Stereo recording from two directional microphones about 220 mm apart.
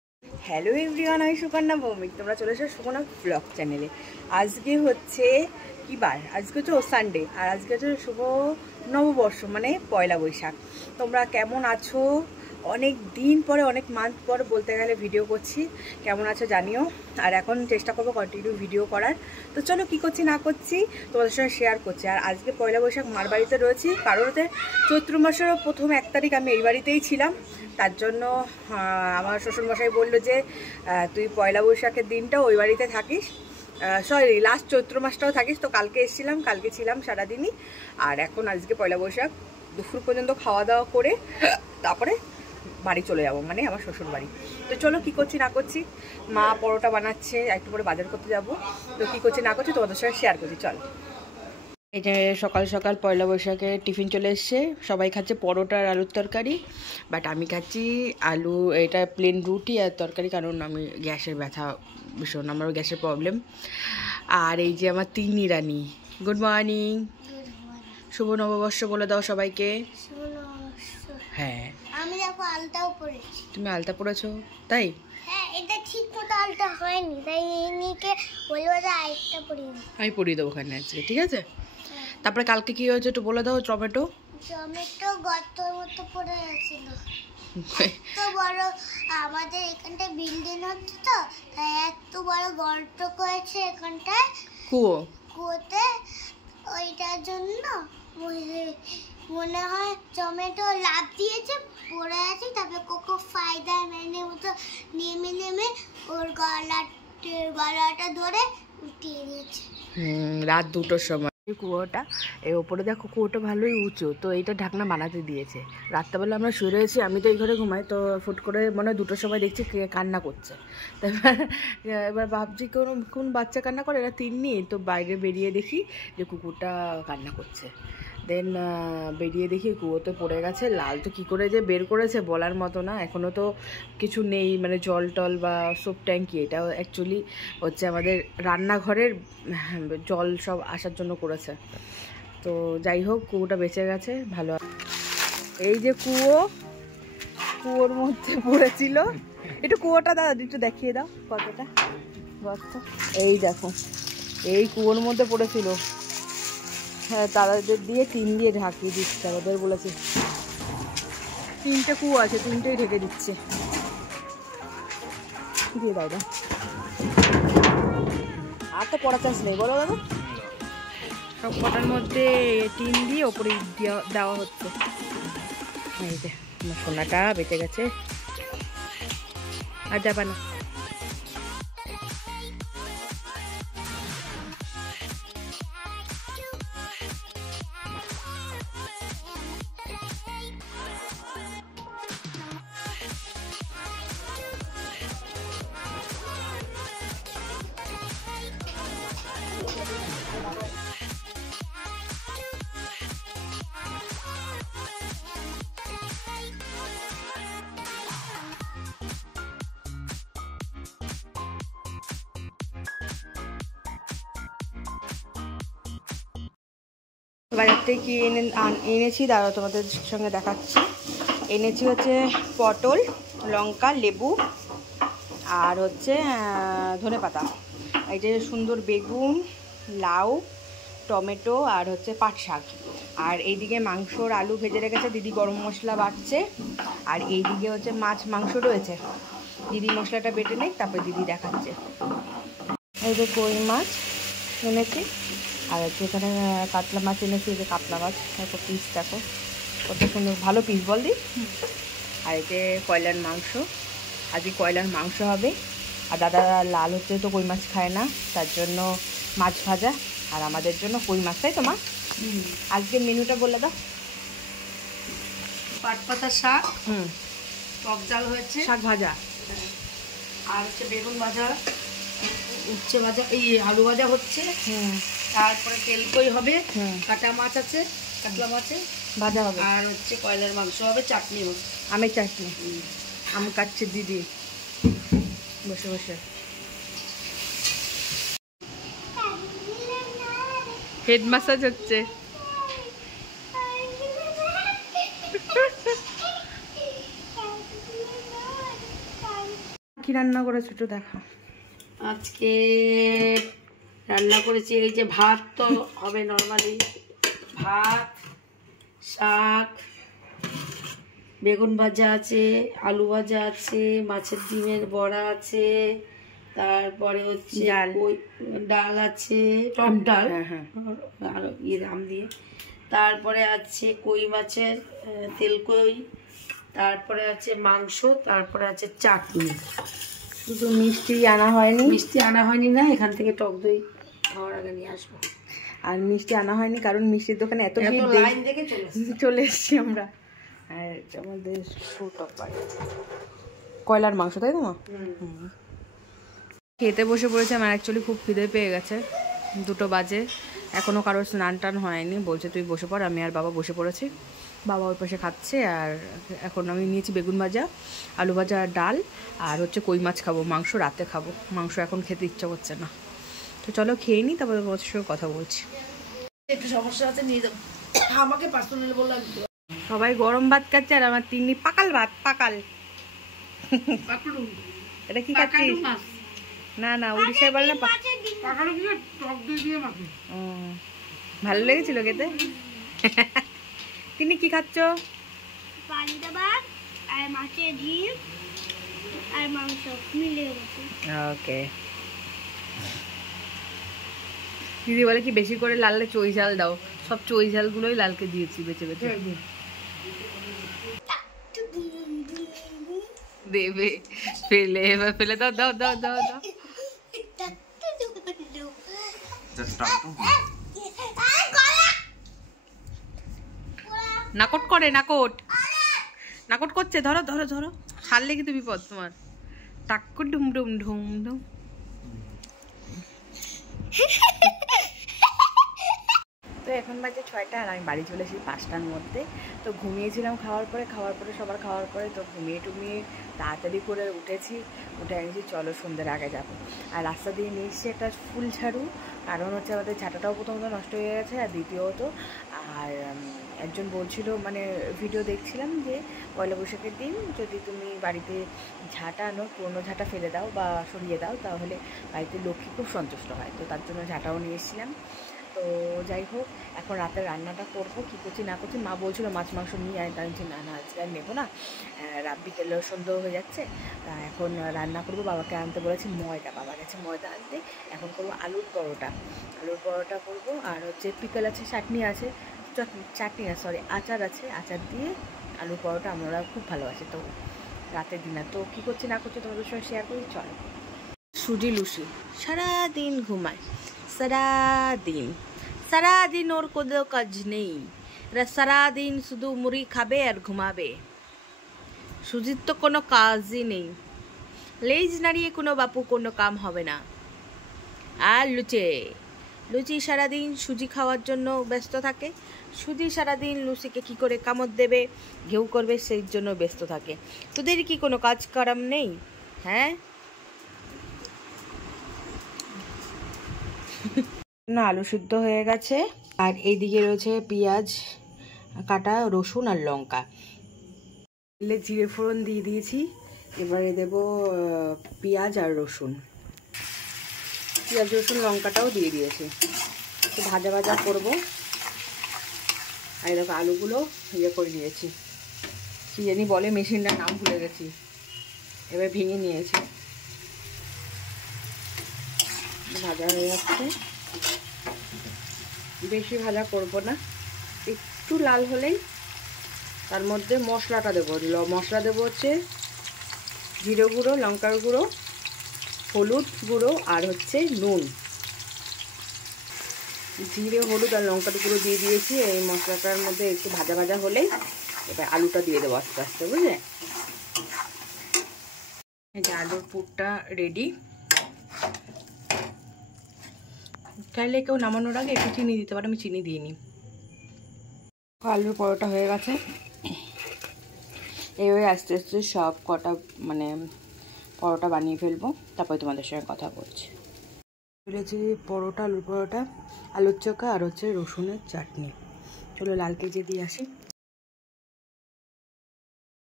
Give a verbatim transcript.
Hello everyone, আমি সুকন্যা ভৌমিক। তোমরা চলে এসো সুকন্যা ব্লগ চ্যানেলে। আজকে হচ্ছে কি বার? আজকে হচ্ছে সানডে, আর আজকে হচ্ছে শুভ নববর্ষ, মানে পয়লা বৈশাখ। তোমরা কেমন আছো? অনেক দিন পরে, অনেক মান্থ পর বলতে গেলে ভিডিও করছি। কেমন আছো জানিও, আর এখন চেষ্টা করবো কন্টিনিউ ভিডিও করার। তো চলো কী করছি না করছি তোমাদের সঙ্গে শেয়ার করছি। আর আজকে পয়লা বৈশাখ মার বাড়িতে রয়েছি, কারণ হচ্ছে চৈত্র মাসেরও প্রথম এক তারিখ আমি এই বাড়িতেই ছিলাম। তার জন্য আমার শ্বশুরমশাই বললো যে তুই পয়লা বৈশাখের দিনটা ওই বাড়িতে থাকিস, সরি লাস্ট চৈত্র মাসটাও থাকিস। তো কালকে এসেছিলাম, কালকে ছিলাম সারাদিনই। আর এখন আজকে পয়লা বৈশাখ দুপুর পর্যন্ত খাওয়া দাওয়া করে তারপরে বাড়ি চলে যাবো, মানে আমার শ্বশুর বাড়ি। তো চলো কী করছি না করছি। মা পরোটা বানাচ্ছে, একটু পরে বাজার করতে যাব। তো কী করছি না করছি তোমাদের সঙ্গে শেয়ার করছি, চল। এই যে সকাল সকাল পয়লা বৈশাখে টিফিন চলে এসছে। সবাই খাচ্ছে পরোটা আর আলুর তরকারি, বাট আমি খাচ্ছি আলু এটা প্লেন রুটি আর তরকারি, কারণ আমি গ্যাসের ব্যথা ভীষণ, আমারও গ্যাসের প্রবলেম। আর এই যে আমার তিন্নি রানী, গুড মর্নিং, শুভ নববর্ষ বলে দাও সবাইকে। হ্যাঁ আমি দেখো আলতাও পরেছি। তুমি আলতা পরেছো? তাই? হ্যাঁ, এটা ঠিক মতো আলতা হয়নি, তাই নিকে বলবো যে আরেকটা পরিয়ে দিই। আমি পরিয়ে দেবো ওখানে আজকে, ঠিক আছে? তারপরে কালকে কি হয়েছে একটু বলে দাও। টমেটো টমেটো গর্তর মতো পড়ে গেছিল, এত বড় আমাদের এখানটা বিল্ডিং হচ্ছে তো, তাই এত বড় গর্ত করেছে এখানটায়, কুয়ো কুয়োতে। ওইটার জন্য মনে হয় টমেটো লাভ দিয়েছে, পড়ে আছে। তারপরে কোকো ফায়দার ম্যানের মতো নেমে নেমে ওর গলা গলাটা ধরে উঠিয়ে দিয়েছে রাত দুটোর সময়। কুয়োটা এই ওপরে দেখো, কুয়োটা ভালোই উঁচু, তো এইটা ঢাকনা বানাতে দিয়েছে। রাত্রেবেলা আমরা শুয়ে রয়েছি, আমি তো এই ঘরে ঘুমাই, তো ফুট করে মনে হয় দুটোর সময় দেখছি কে কান্না করছে। তারপর এবার ভাবছি কোন কোন বাচ্চা কান্না করে, এরা তিন্নি। তো বাইরে বেরিয়ে দেখি যে কুকুরটা কান্না করছে। দেন বেরিয়ে দেখি কুয়োতে পড়ে গেছে। লাল তো কী করে যে বের করেছে বলার মতো না। এখনও তো কিছু নেই, মানে জল টল বা সোপ ট্যাঙ্কি। এটাও অ্যাকচুয়ালি হচ্ছে আমাদের রান্নাঘরের জল সব আসার জন্য করেছে। তো যাই হোক, কুয়োটা বেঁচে গেছে, ভালো। এই যে কুয়ো, কুয়োর মধ্যে পড়েছিল। একটু কুয়োটা দাদা একটু দেখিয়ে দাও কতটা গর্ত। এই দেখো, এই কুয়োর মধ্যে পড়েছিল। হ্যাঁ, তাদের দিয়ে টিন দিয়ে ঢাকিয়ে দিচ্ছে। ওদের বলেছে তিনটে কুয়ো আছে, তিনটেই ঢেকে দিচ্ছে। দিয়ে দাও, দাও। আর তো পড়া চান্স নেই, বলো দাদা? সব কটার মধ্যে টিন দিয়ে ওপরে দেওয়া হচ্ছে। এই যে আমার সোনাটা বেঁচে গেছে, আর যাবে না। বাজার থেকে কি এনে এনেছি দাঁড়াও তোমাদের সঙ্গে দেখাচ্ছি। এনেছি হচ্ছে পটল, লঙ্কা, লেবু আর হচ্ছে ধনে পাতা। এই যে সুন্দর বেগুন, লাউ, টমেটো আর হচ্ছে পাট শাক। আর এইদিকে মাংসর আলু ভেজে রেখেছে দিদি, গরম মশলা বাটছে। আর এইদিকে হচ্ছে মাছ মাংস রয়েছে, দিদি মশলাটা বেটে নেই, তারপরে দিদি দেখাচ্ছে। এই যে কই মাছ এনেছি, আর হচ্ছে এখানে কাতলা মাছ এনেছি। এই যে কাতলা মাছ, দেখো পিস, দেখো কত সুন্দর, ভালো পিস বল দি। আর এই যে কয়লার মাংস, আজকে কয়লার মাংস হবে। আর দাদা লাল হচ্ছে তো কই মাছ খায় না, তার জন্য মাছ ভাজা, আর আমাদের জন্য কই মাছ, তাই তো মা? আজকে মেনুটা বলে দাও। পাট পাতা শাক, হুম, টক ডাল হয়েছে, শাক ভাজা, আর হচ্ছে বেগুন ভাজা, উচ্ছে ভাজা, এই আলু ভাজা হচ্ছে, হুম, তারপরে তেলকই হবে, কাটা মাছ আছে, কাতলা মাছে ভাজা হবে, আর হচ্ছে কয়লার মাংস হবে, চাটনি হবে, আমের চাটনি। আম কাটছে দিদি বসে বসে। হেড ম্যাসাজ হচ্ছে। কি রান্না করেছো একটু দেখো। আজকে রান্না করেছি এই যে ভাত, তো হবে নর্মালি ভাত, শাক, বেগুন ভাজা আছে, আলু ভাজা আছে, মাছের ডিমের বড়া আছে, তারপরে হচ্ছে ডাল আছে, টক ডাল আর ইয়ে আম দিয়ে, তারপরে আছে কই মাছের তেল কই, তারপরে আছে মাংস, তারপরে আছে চাটনি। শুধু মিষ্টি আনা হয়নি, মিষ্টি আনা হয়নি না, এখান থেকে টক দই খাওয়ার আগে নিয়ে আসবো। আর মিষ্টি আনা হয়নি কারণ মিষ্টির দোকানে এত লাইন দেখে চলে এসছি আমরা। আর আমাদের কয়লার মাংস, তাই তো মা? খেতে বসে পড়েছে। আমার অ্যাকচুয়ালি খুব খিদে পেয়ে গেছে, দুটো বাজে, এখনও কারো স্নান টান হয়নি। বলছে তুই বসে পড়, আমি আর বাবা বসে পড়েছি। বাবা ওই পাশে খাচ্ছে, আর এখন আমি নিয়েছি বেগুন ভাজা, আলু ভাজা, ডাল, আর হচ্ছে কই মাছ খাবো। মাংস রাতে খাবো, মাংস এখন খেতে ইচ্ছা করছে না। তো চলো খেয়ে নিই, তারপরে তোমার সঙ্গে কথা বলছি। একটু সমস্যা আছে, নিয়ে যাবো, আমাকে পার্সোনাল বললাম। সবাই গরম ভাত খাচ্ছে আর আমার তিন্নি পাকাল ভাত। পাকাল এটা কি খাচ্ছিস? না না, উড়িষ্যায় বলে না ভালো লেগেছিল খেতে। তিনি কি খাচ্ছ? ওকে, দিদি বলে কি বেশি করে লাললে চই ঝাল দাও। সব চই ঝাল গুলোই লালকে দিয়েছি বেছে বেছে। দেবে ফেলে এবার ফেলে দাও, দাও দাও দাও দাও। নাকট করে, নাকট নাকট করছে। ধরো ধরো ধরো, ছাড়লে কিন্তু বিপদ তোমার। টাক্কু ডুম ডুম ঢুম ঢুম। তো এখন বাজে ছয়টা, আর আমি বাড়ি চলে এসেছি পাঁচটার মধ্যে। তো ঘুমিয়েছিলাম খাওয়ার পরে, খাওয়ার পরে সবার খাওয়ার পরে তো ঘুমিয়ে টুমিয়ে তাড়াতাড়ি করে উঠেছি। উঠে এনেছি চলো সন্ধ্যের আগে যাবো। আর রাস্তা দিয়ে নিয়ে এসেছি একটা ফুল ঝাড়ু, কারণ হচ্ছে আমাদের ঝাঁটাটাও প্রথমত নষ্ট হয়ে গেছে, আর দ্বিতীয়ত আর একজন বলছিল, মানে ভিডিও দেখছিলাম যে পয়লা বৈশাখের দিন যদি তুমি বাড়িতে ঝাঁটা আনো, পুরোনো ঝাঁটা ফেলে দাও বা সরিয়ে দাও, তাহলে বাড়িতে লক্ষ্মী খুব সন্তুষ্ট হয়। তো তার জন্য ঝাঁটাও নিয়ে এসেছিলাম। তো যাই হোক, এখন রাতে রান্নাটা করবো, কী করছি না করছি। মা বলছিল মাছ মাংস নিয়ে আয়, তাই না না আজকে আর নেবো না, রাত বিকেলেও সন্ধ্যেও হয়ে যাচ্ছে। তা এখন রান্না করবো। বাবাকে আনতে বলেছি ময়দা, বাবা গেছে ময়দা আনতে। এখন করবো আলুর পরোটা, আলুর পরোটা করবো। আর হচ্ছে পিকল আছে, চাটনি আছে, চাটনি আছে সরি আচার আছে, আচার দিয়ে আলুর পরোটা আমরা খুব ভালোবাসি। তো রাতের ডিনার তো কী করছি না করছি তোমাদের সঙ্গে শেয়ার করি। চলো। সুজি লুচি সারাদিন ঘুমায়, সারাদিন সারাদিন ওর কোনো কাজ নেই, সারাদিন শুধু মুড়ি খাবে আর ঘুমাবে। সুজির তো কোনো কাজই নেই, লেজ নাড়িয়ে কোনো বাপু কোনো কাম হবে না। আর লুচে লুচি সারাদিন সুজি খাওয়ার জন্য ব্যস্ত থাকে। সুজি সারাদিন লুচিকে কি করে কামড় দেবে, ঘেউ করবে, সেই জন্য ব্যস্ত থাকে। তোদের কি কোনো কাজ কারাম নেই? হ্যাঁ না, আলু সিদ্ধ হয়ে গেছে। আর এইদিকে রয়েছে পেঁয়াজ কাটা, রসুন আর লঙ্কা। তেলে জিরে ফোড়ন দিয়ে দিয়েছি, এবারে দেব পেঁয়াজ আর রসুন। পেঁয়াজ রসুন লঙ্কাটাও দিয়ে দিয়েছি, একটু ভাজা ভাজা করবো। আর দেখো আলুগুলো ইয়ে করে নিয়েছি, কি জানি বলে মেশিনটার নাম ভুলে গেছি, এবার ভেঙে নিয়েছি। ভাজা হয়ে যাচ্ছে, বেশি ভাজা করব না, একটু লাল হলেই তার মধ্যে মশলাটা দেবো। মশলা দেবো হচ্ছে জিরে গুঁড়ো, লঙ্কার গুঁড়ো, হলুদ গুঁড়ো আর হচ্ছে নুন। জিরে হলুদ আর লঙ্কার গুঁড়ো দিয়ে দিয়েছি। এই মশলাটার মধ্যে একটু ভাজা ভাজা হলেই এবার আলুটা দিয়ে দেবো আস্তে আস্তে, বুঝলে? এই যে আলুর পুরটা রেডি। চাইলে কেউ নামানোর আগে একটু চিনি দিতে পারে, আমি চিনি দিইনি। আলুর পরোটা হয়ে গেছে। এইভাবে আস্তে আস্তে সব কটা মানে পরোটা বানিয়ে ফেলবো, তারপরে তোমাদের সঙ্গে কথা বলছি। ফেলেছি পরোটা, আলুর পরোটা, আলুর চোখা আর হচ্ছে রসুনের চাটনি। চলো লালকে যে দিয়ে আসি।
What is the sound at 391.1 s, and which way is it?
Speech, 10° right (ahead or behind).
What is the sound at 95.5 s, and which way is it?
Child singing, 15° left (ahead or behind).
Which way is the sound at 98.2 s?
10° left (ahead or behind).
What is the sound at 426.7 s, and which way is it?
Speech, 5° left (ahead or behind).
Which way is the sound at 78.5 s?
5° right (ahead or behind).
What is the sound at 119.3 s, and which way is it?
Speech, 15° left (ahead or behind).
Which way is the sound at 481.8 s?
Centre (ahead or behind).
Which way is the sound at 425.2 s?
25° left (ahead or behind).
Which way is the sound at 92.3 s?
25° left (ahead or behind).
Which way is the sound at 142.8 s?
15° left (ahead or behind).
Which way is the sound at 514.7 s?
10° left (ahead or behind).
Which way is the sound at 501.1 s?
Centre (ahead or behind).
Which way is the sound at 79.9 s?
5° left (ahead or behind).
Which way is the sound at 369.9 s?
10° right (ahead or behind).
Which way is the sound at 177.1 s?
5° left (ahead or behind).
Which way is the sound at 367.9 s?
25° right (ahead or behind).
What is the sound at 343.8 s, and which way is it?
A woman's voice, 15° left (ahead or behind).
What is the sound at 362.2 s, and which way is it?
Speech, centre (ahead or behind).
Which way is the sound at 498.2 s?
Centre (ahead or behind).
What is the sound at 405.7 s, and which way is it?
Speech, 5° left (ahead or behind).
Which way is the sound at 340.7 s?
15° left (ahead or behind).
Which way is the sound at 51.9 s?
15° left (ahead or behind).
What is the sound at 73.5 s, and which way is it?
A child's voice, 10° left (ahead or behind).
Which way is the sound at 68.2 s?
10° left (ahead or behind).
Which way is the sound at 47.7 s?
5° left (ahead or behind).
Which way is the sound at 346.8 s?
5° right (ahead or behind).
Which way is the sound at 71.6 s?
10° left (ahead or behind).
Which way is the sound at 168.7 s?
20° left (ahead or behind).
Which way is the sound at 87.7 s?
10° left (ahead or behind).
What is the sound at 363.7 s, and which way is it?
Speech, 5° right (ahead or behind).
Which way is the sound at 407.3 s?
5° left (ahead or behind).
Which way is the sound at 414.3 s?
5° left (ahead or behind).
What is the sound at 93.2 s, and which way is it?
A child's voice, 5° left (ahead or behind).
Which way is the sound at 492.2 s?
Centre (ahead or behind).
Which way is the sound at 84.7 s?
5° left (ahead or behind).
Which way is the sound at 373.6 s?
10° right (ahead or behind).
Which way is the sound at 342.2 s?
15° left (ahead or behind).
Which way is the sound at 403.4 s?
Centre (ahead or behind).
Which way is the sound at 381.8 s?
10° right (ahead or behind).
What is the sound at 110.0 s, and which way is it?
Speech, 15° left (ahead or behind).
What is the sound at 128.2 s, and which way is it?
Speech, 10° left (ahead or behind).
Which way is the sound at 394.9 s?
10° right (ahead or behind).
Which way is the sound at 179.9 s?
5° left (ahead or behind).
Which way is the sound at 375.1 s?
10° right (ahead or behind).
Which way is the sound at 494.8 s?
Centre (ahead or behind).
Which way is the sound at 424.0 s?
30° left (ahead or behind).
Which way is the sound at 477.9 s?
5° left (ahead or behind).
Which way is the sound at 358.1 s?
5° right (ahead or behind).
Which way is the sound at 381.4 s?
10° right (ahead or behind).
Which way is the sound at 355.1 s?
5° right (ahead or behind).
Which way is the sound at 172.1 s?
Centre (ahead or behind).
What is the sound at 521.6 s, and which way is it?
Speech, 15° left (ahead or behind).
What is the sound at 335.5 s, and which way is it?
A woman's voice, 10° left (ahead or behind).